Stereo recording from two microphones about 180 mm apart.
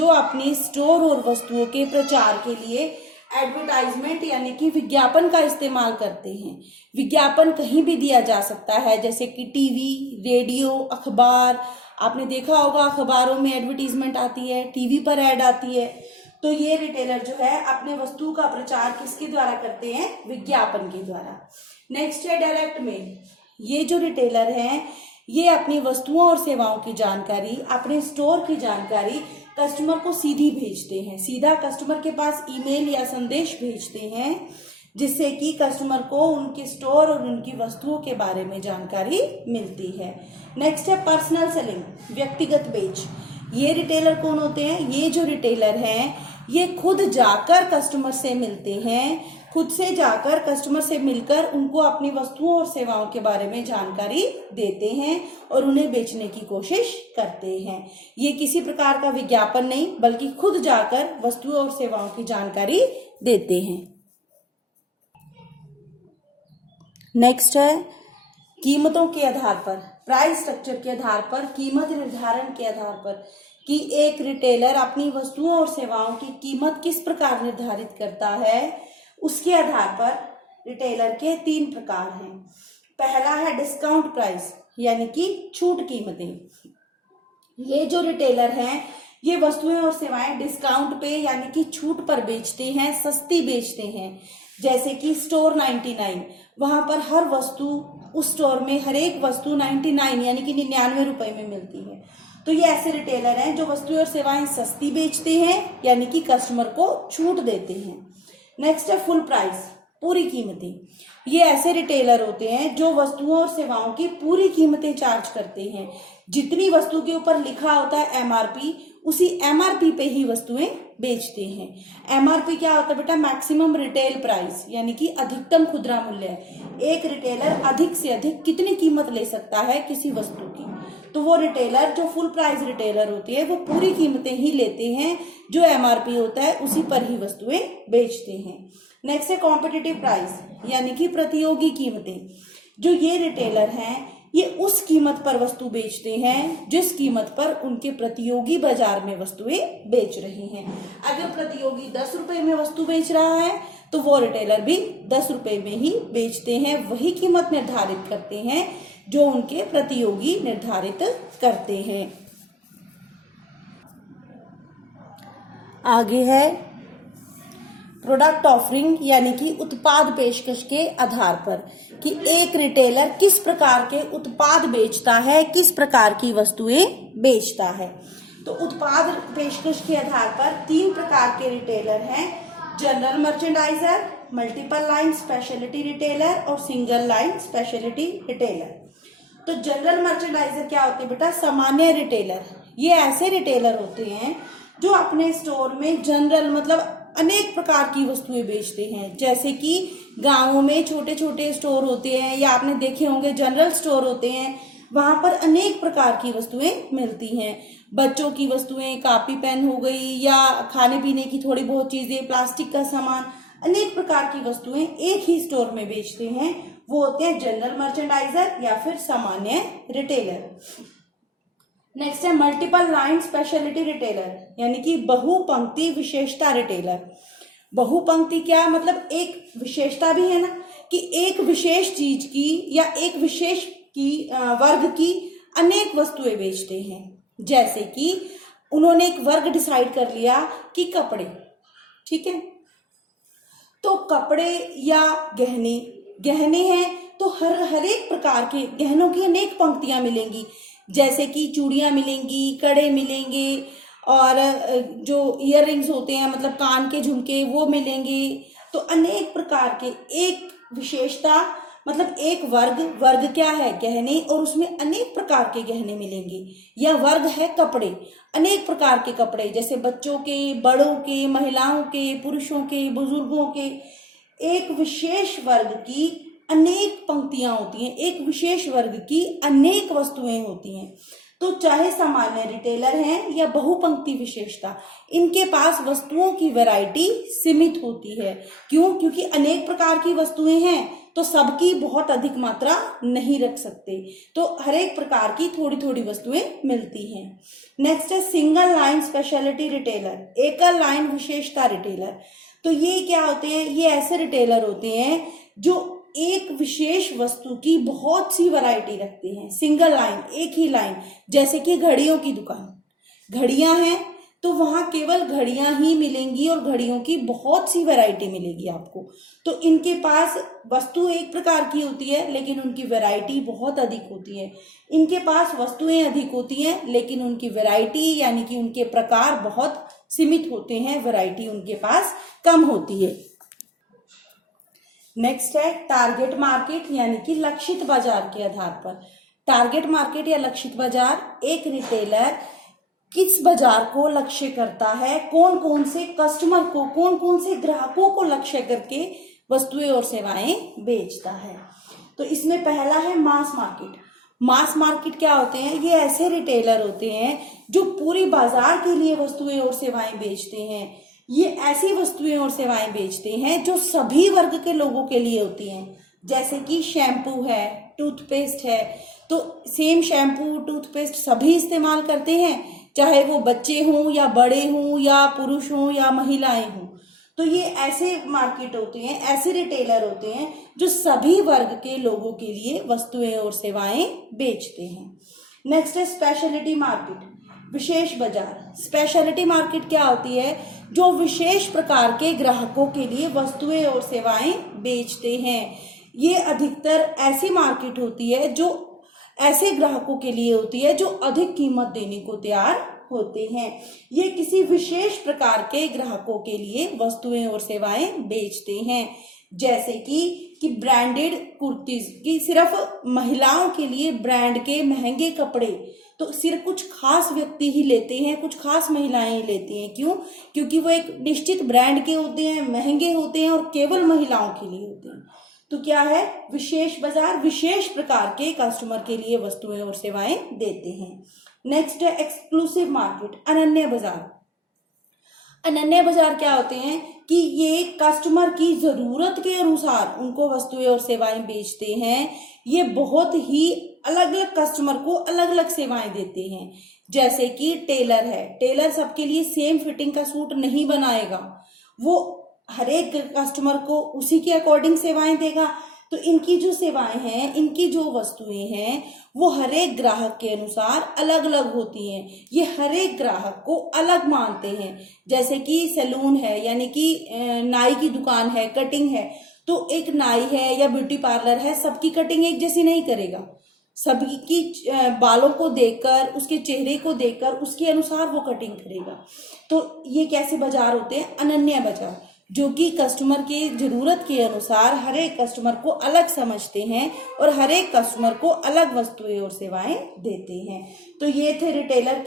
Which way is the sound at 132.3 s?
30° right (ahead or behind).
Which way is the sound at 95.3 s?
30° right (ahead or behind).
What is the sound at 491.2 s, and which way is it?
A woman's voice, 30° right (ahead or behind).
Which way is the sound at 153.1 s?
30° right (ahead or behind).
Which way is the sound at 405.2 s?
30° right (ahead or behind).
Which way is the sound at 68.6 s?
30° right (ahead or behind).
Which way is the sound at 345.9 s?
40° right (ahead or behind).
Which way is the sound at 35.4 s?
35° right (ahead or behind).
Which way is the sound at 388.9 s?
30° right (ahead or behind).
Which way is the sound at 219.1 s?
35° right (ahead or behind).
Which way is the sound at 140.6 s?
30° right (ahead or behind).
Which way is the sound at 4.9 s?
30° right (ahead or behind).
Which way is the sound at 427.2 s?
30° right (ahead or behind).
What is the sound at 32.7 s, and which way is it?
A woman's voice, 30° right (ahead or behind).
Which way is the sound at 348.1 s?
30° right (ahead or behind).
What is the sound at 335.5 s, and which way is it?
A woman's voice, 20° right (ahead or behind).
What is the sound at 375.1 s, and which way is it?
A woman's voice, 30° right (ahead or behind).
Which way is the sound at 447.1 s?
30° right (ahead or behind).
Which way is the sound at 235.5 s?
30° right (ahead or behind).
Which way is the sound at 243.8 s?
30° right (ahead or behind).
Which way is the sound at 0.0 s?
30° right (ahead or behind).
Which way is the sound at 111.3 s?
25° right (ahead or behind).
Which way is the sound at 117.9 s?
30° right (ahead or behind).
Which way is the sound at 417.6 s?
30° right (ahead or behind).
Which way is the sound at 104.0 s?
25° right (ahead or behind).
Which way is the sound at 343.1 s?
25° right (ahead or behind).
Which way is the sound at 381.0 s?
30° right (ahead or behind).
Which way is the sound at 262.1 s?
30° right (ahead or behind).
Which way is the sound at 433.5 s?
30° right (ahead or behind).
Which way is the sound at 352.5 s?
40° right (ahead or behind).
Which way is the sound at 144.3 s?
30° right (ahead or behind).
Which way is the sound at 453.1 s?
30° right (ahead or behind).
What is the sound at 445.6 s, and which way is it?
A woman's voice, 30° right (ahead or behind).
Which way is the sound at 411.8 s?
30° right (ahead or behind).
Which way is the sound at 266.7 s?
30° right (ahead or behind).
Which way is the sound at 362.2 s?
30° right (ahead or behind).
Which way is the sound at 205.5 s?
30° right (ahead or behind).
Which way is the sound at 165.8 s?
10° right (ahead or behind).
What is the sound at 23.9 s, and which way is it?
A woman's voice, 30° right (ahead or behind).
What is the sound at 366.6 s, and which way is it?
A woman's voice, 30° right (ahead or behind).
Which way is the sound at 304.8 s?
30° right (ahead or behind).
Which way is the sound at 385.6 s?
35° right (ahead or behind).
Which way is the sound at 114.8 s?
30° right (ahead or behind).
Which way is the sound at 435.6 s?
30° right (ahead or behind).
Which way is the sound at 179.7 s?
35° right (ahead or behind).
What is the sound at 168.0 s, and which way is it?
A woman's voice, 25° right (ahead or behind).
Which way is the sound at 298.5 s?
30° right (ahead or behind).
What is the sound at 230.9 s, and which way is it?
A woman's voice, 30° right (ahead or behind).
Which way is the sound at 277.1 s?
30° right (ahead or behind).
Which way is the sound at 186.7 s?
35° right (ahead or behind).